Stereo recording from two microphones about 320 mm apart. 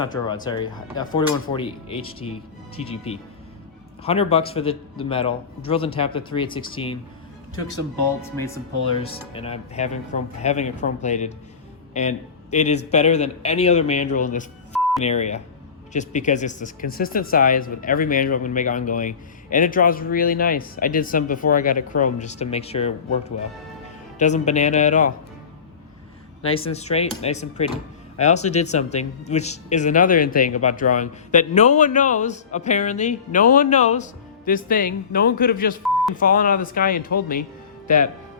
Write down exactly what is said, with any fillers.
not Joe Rod, sorry, uh, forty-one forty H T T G P. one hundred bucks for the, the metal. Drilled and tapped a three eight sixteen. Took some bolts, made some pullers, and I'm having chrome, having it chrome plated. And it is better than any other mandrel in this area. Just because it's this consistent size with every mandrel I'm going to make ongoing. And it draws really nice. I did some before I got it chrome just to make sure it worked well. Doesn't banana at all. Nice and straight, nice and pretty. I also did something, which is another thing about drawing, that no one knows, apparently. No one knows this thing. No one could have just fallen out of the sky and told me that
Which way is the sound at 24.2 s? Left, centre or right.
Left.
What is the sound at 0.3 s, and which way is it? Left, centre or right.
Speech, centre.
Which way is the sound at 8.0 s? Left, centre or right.
Centre.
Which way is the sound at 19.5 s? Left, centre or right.
Left.